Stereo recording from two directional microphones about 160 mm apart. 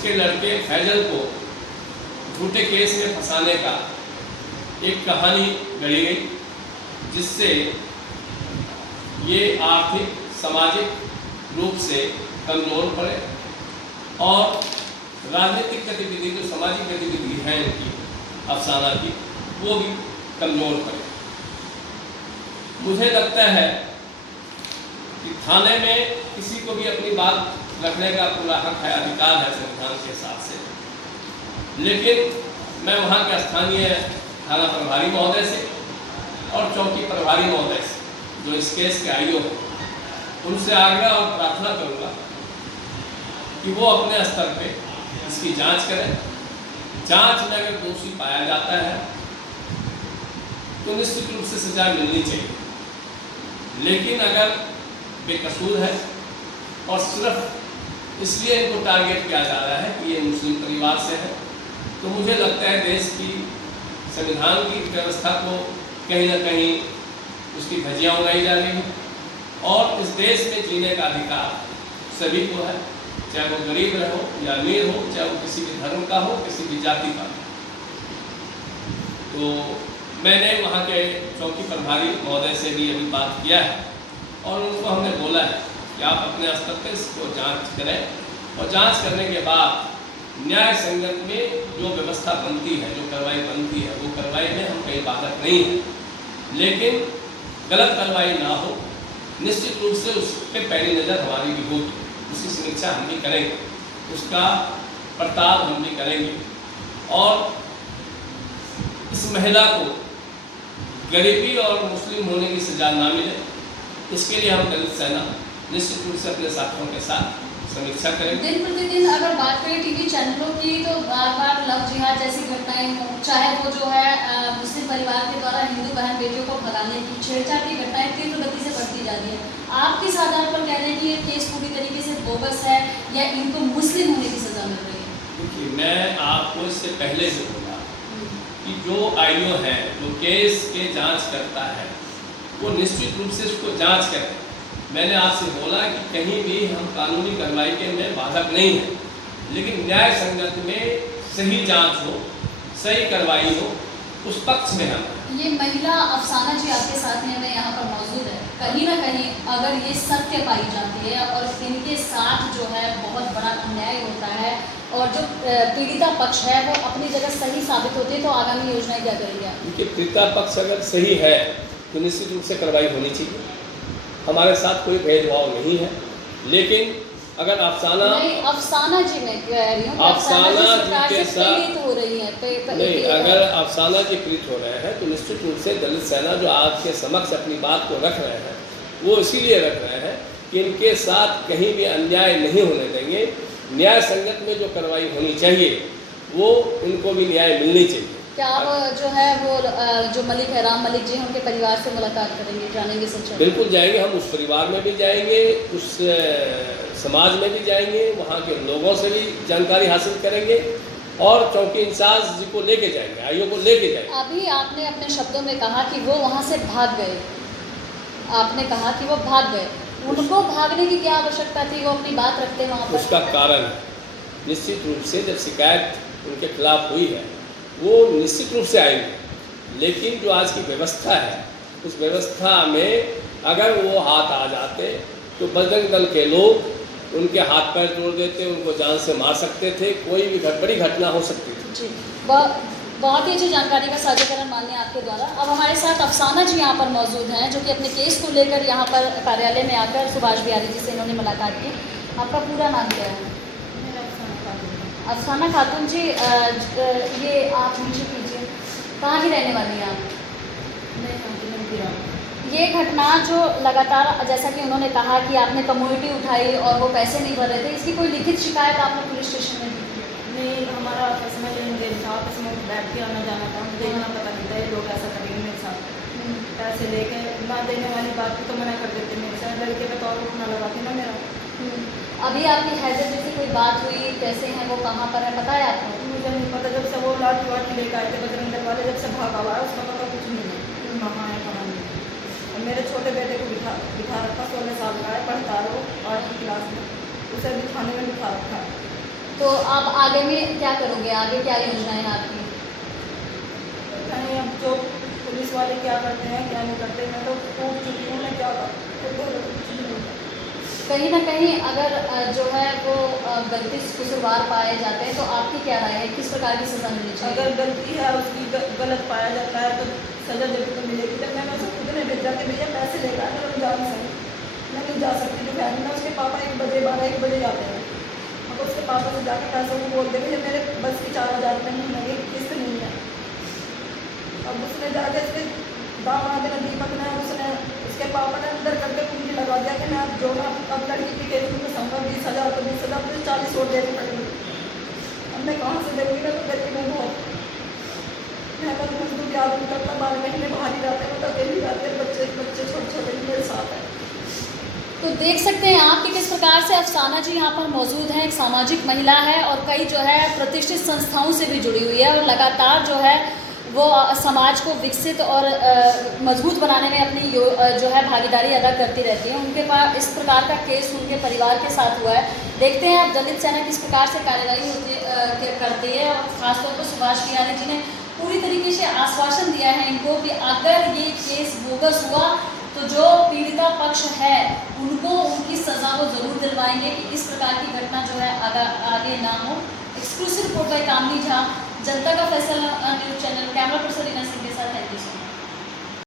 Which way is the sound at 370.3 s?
15° right (ahead or behind).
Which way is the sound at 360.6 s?
15° right (ahead or behind).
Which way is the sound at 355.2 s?
15° right (ahead or behind).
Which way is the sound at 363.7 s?
15° right (ahead or behind).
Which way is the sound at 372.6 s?
15° right (ahead or behind).